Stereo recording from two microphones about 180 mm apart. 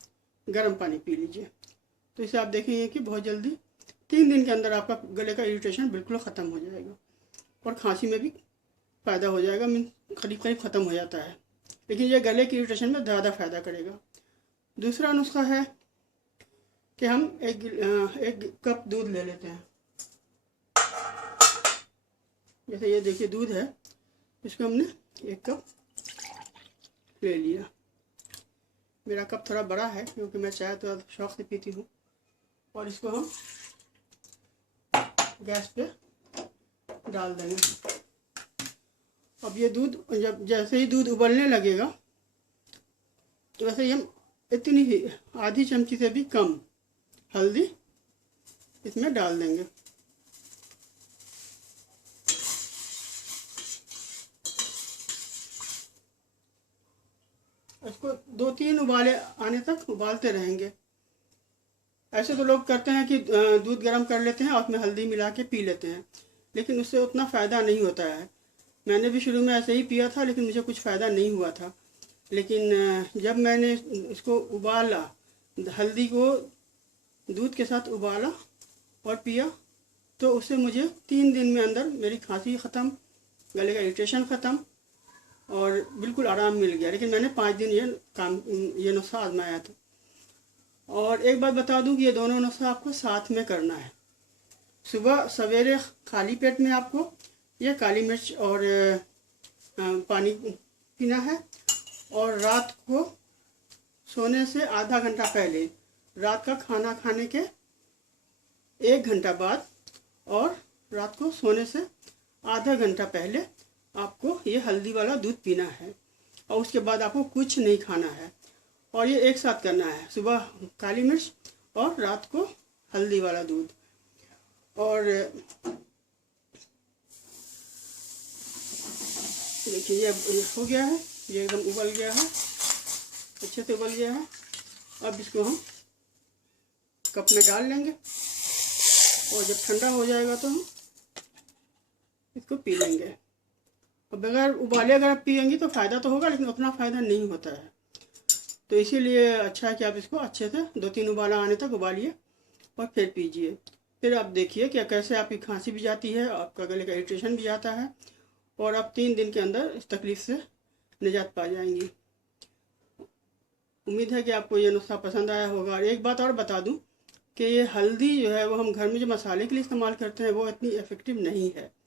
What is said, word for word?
गर्म पानी पी लीजिए। तो इसे आप देखेंगे कि बहुत जल्दी तीन दिन के अंदर आपका गले का इरिटेशन बिल्कुल ख़त्म हो जाएगा और खांसी में भी फ़ायदा हो जाएगा, मीन करीब करीब ख़त्म हो जाता है, लेकिन ये गले की इरिटेशन में ज़्यादा फ़ायदा करेगा। दूसरा नुस्खा है कि हम एक एक कप दूध ले लेते हैं। जैसे ये देखिए दूध है, इसको हमने एक कप ले लिया। मेरा कप थोड़ा बड़ा है क्योंकि मैं चाय तो शौक़ से पीती हूँ। और इसको हम गैस पे डाल देंगे। अब ये दूध जब जैसे ही दूध उबलने लगेगा तो वैसे ही हम इतनी ही आधी चमची से भी कम हल्दी इसमें डाल देंगे। इसको दो तीन उबाले आने तक उबालते रहेंगे। ऐसे तो लोग करते हैं कि दूध गर्म कर लेते हैं और उसमें हल्दी मिला के पी लेते हैं, लेकिन उससे उतना फ़ायदा नहीं होता है। मैंने भी शुरू में ऐसे ही पिया था, लेकिन मुझे कुछ फ़ायदा नहीं हुआ था। लेकिन जब मैंने इसको उबाला, हल्दी को दूध के साथ उबाला और पिया, तो उससे मुझे तीन दिन में अंदर मेरी खांसी ख़त्म, गले का इरिटेशन ख़त्म और बिल्कुल आराम मिल गया। लेकिन मैंने पाँच दिन ये काम ये नुस्खा आजमाया था। और एक बात बता दूं कि ये दोनों नुस्खा आपको साथ में करना है। सुबह सवेरे खाली पेट में आपको ये काली मिर्च और पानी पीना है, और रात को सोने से आधा घंटा पहले, रात का खाना खाने के एक घंटा बाद और रात को सोने से आधा घंटा पहले आपको ये हल्दी वाला दूध पीना है। और उसके बाद आपको कुछ नहीं खाना है, और ये एक साथ करना है, सुबह काली मिर्च और रात को हल्दी वाला दूध। और देखिए ये हो गया है, ये एकदम उबल गया है, अच्छे से उबल गया है। अब इसको हम कप में डाल लेंगे और जब ठंडा हो जाएगा तो हम इसको पी लेंगे। और बगैर उबाले अगर आप पिएंगी तो फ़ायदा तो होगा, लेकिन उतना फ़ायदा नहीं होता है। तो इसीलिए अच्छा है कि आप इसको अच्छे से दो तीन उबाला आने तक उबालिए और फिर पीजिए। फिर आप देखिए कि कैसे आपकी खांसी भी जाती है, आपका गले का इरिटेशन भी जाता है, और आप तीन दिन के अंदर इस तकलीफ़ से निजात पा जाएंगी। उम्मीद है कि आपको ये नुस्खा पसंद आया होगा। और एक बात और बता दूं कि ये हल्दी जो है वो हम घर में जो मसाले के लिए इस्तेमाल करते हैं वो इतनी इफ़ेक्टिव नहीं है।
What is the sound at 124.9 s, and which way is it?
Speech, 50° right (ahead or behind).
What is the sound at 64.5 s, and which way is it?
Speech, 50° right (ahead or behind).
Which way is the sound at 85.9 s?
50° right (ahead or behind).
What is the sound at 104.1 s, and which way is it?
A man's voice, 50° right (ahead or behind).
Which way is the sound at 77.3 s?
50° right (ahead or behind).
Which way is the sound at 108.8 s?
50° right (ahead or behind).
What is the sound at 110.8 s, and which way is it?
Speech, 45° right (ahead or behind).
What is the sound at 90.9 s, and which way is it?
A man's voice, 50° right (ahead or behind).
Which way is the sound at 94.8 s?
50° right (ahead or behind).